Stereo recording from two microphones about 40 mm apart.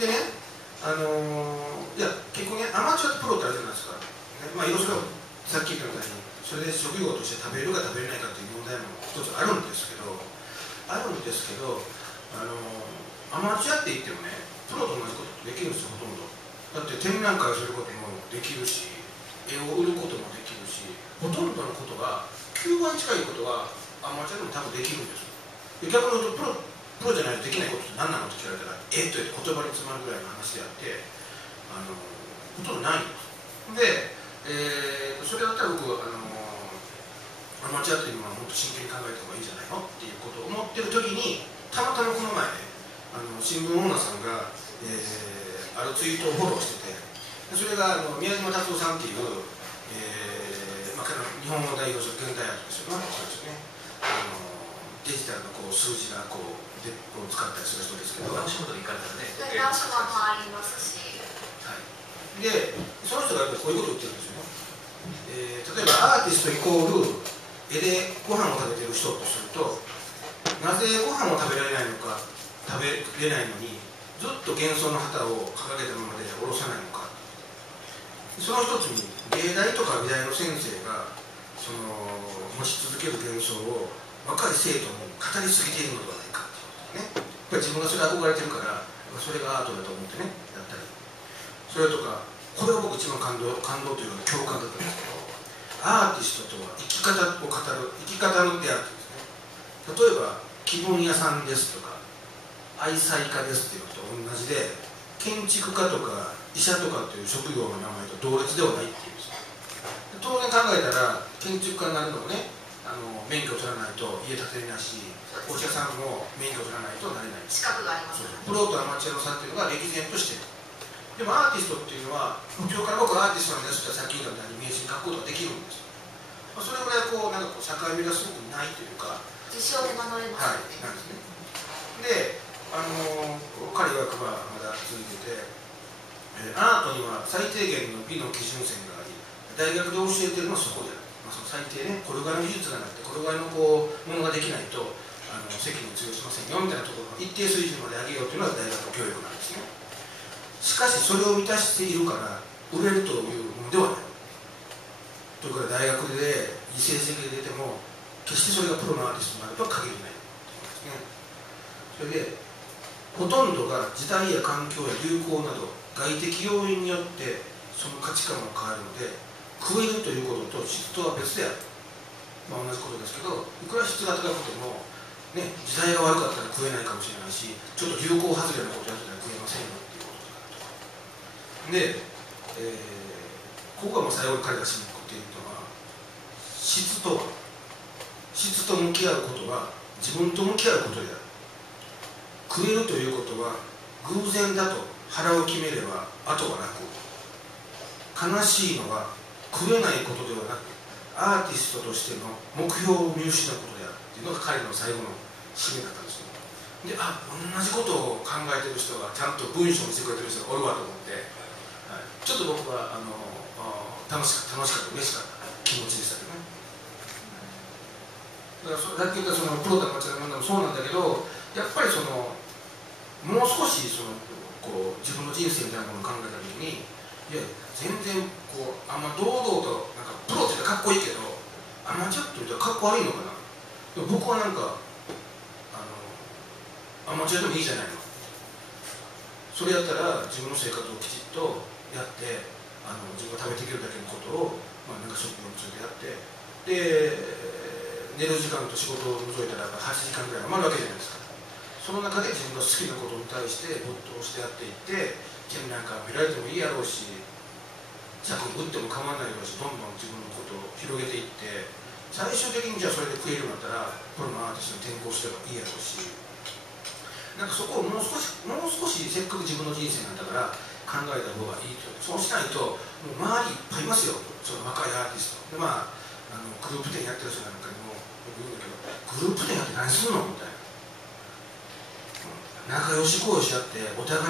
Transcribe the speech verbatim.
でね、あのー、いや結構ねアマチュアとプロってあるじゃないですか、ね、まあ要するにさっき言ったみたいにそれで職業として食べれるか食べれないかという問題も一つあるんですけどあるんですけど、あのー、アマチュアって言ってもねプロと同じことできるんですよ、ほとんど。だって展覧会をすることもできるし、絵を売ることもできるし、ほとんどのことがきゅうばい近いことはアマチュアでも多分できるんですよ。で逆に言うとプロプロじゃないとできないことって何なのって聞かれたらえっと言って言葉に詰まるぐらいの話であって、あのほとんどないんです。で、えー、それだったら僕あのアマチュアっていうのはもっと真剣に考えた方がいいんじゃないのっていうことを思ってる時にたまたまこの前ねあの新聞オーナーさんが、えー、あるツイートをフォローしてて、それがあの宮島達夫さんっていう、えーまあ、日本を代表する現代アートですよね、そうですね、あのデジタルのこう数字がこうでこう使ったりする人ですけど、直し元に行かれたらね、直し元もありますし、はい、でその人がこういうことを言ってるんですよね、えー、例えばアーティストイコール絵でご飯を食べてる人とすると、なぜご飯を食べられないのか、食べれないのにずっと幻想の旗を掲げたままで下ろさないのか、その一つに芸大とか美大の先生がその持ち続ける幻想を若い生徒に語りすぎているのではないかっていうことね。やっぱり自分がそれ憧れてるからそれがアートだと思ってねやったり、それとかこれが僕一番感動感動というか共感だったんですけど、アーティストとは生き方を語る生き方であるんですね。例えば気分屋さんですとか愛妻家ですっていうのと同じで、建築家とか医者とかっていう職業の名前と同列ではないっていうんですよ。当然考えたら建築家になるのもねあの免許を取らないと家建てれないし、お医者さんも免許を取らないとなれない、資格があります。プロとアマチュアの差っていうのが歴然としてる。でもアーティストっていうのは今日から僕はアーティストなんですってさっき言ったみたいに名刺に書くことができるんですよ。まあ、それぐらいこうなんかこう境目がすごくないというか自称を名乗れますよね。はい、なんですね。で、あのー、彼曰くはまだ続いてて、えー、アートには最低限の美の基準線があり、大学で教えてるのはそこである。まあ、その最低ね、これぐらいの技術がなくてこれぐらいのこうものができないとあの責任通用しませんよみたいなところの一定水準まで上げようというのが大学教育なんですね。しかしそれを満たしているから売れるというものではない。というから大学でいい成績で出ても決してそれがプロのアーティストになるとは限らないということですね。それでほとんどが時代や環境や流行など外的要因によってその価値観が変わるので、食えるということと質とは別である。まあ、同じことですけど、いくら質が高くても、ね、時代が悪かったら食えないかもしれないし、ちょっと流行外れなことやってたら食えませんよっていうことだと。で、えー、ここがもう最後に彼がしにくっているのは、質とは質と向き合うことは自分と向き合うことである。食えるということは偶然だと腹を決めれば後は楽。悲しいのは食えないことではなくアーティストとしての目標を見失うことであるっていうのが彼の最後の締めだったんですよ。で、あ、同じことを考えてる人がちゃんと文章にしてくれてる人がおるわと思って、はい、ちょっと僕はあの楽しかった楽しかった嬉しかった気持ちでしたけどね。だからさっき言ったそのプロとアマチュアの問題もそうなんだけど、やっぱりそのもう少しそのこう自分の人生みたいなものを考えた時に、いや全然こうあんま堂々となんかプロって言ったらかっこいいけどアマチュアって言ったらかっこ悪いのかな。でも僕はなんかあのアマチュアでもいいじゃないの。それやったら自分の生活をきちっとやってあの自分が食べていけるだけのことを、まあ、なんか職業についてやってで寝る時間と仕事を除いたらはちじかんぐらい余るわけじゃないですか。その中で自分が好きなことに対して没頭してやっていって展覧会見られてもいいやろうし作品売っても構わないだろうし、どんどん自分のことを広げていって最終的にじゃあそれで食えるようになったらプロのアーティストに転向すればいいやろうし、なんかそこをもう少しもう少しせっかく自分の人生なんだから考えた方がいいと。そうしないともう周りいっぱいいますよ、その若いアーティストで、まあ、あのグループ展やってる人なんかにも僕言うんだけど、グループ展やって何するのみたいな、仲良しこよしやってお互い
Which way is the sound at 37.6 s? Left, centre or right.
Centre.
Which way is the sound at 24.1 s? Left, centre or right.
Centre.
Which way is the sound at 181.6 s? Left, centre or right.
Centre.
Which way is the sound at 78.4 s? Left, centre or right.
Centre.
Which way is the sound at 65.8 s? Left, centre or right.
Centre.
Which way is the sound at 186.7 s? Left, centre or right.
Centre.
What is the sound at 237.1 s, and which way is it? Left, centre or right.
A man's voice, centre.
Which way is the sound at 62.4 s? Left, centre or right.
Centre.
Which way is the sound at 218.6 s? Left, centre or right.
Centre.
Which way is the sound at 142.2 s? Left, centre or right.
Centre.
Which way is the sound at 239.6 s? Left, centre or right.
Centre.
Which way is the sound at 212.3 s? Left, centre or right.
Centre.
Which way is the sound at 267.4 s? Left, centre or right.
Centre.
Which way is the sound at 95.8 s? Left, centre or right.
Centre.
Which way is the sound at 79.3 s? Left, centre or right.
Centre.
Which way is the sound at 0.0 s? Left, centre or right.
Centre.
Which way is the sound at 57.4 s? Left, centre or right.
Centre.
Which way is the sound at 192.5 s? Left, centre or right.
Centre.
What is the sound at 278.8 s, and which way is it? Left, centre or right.
Speech, centre.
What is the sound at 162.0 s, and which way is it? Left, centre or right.
Speech, centre.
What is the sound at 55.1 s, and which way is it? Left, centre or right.
Speech, centre.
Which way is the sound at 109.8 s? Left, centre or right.
Centre.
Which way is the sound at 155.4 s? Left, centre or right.
Centre.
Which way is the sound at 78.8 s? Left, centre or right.
Left.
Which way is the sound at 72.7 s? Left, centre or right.
Centre.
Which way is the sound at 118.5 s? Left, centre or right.
Centre.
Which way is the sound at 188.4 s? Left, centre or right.
Centre.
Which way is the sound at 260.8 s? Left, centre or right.
Centre.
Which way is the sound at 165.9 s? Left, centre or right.
Centre.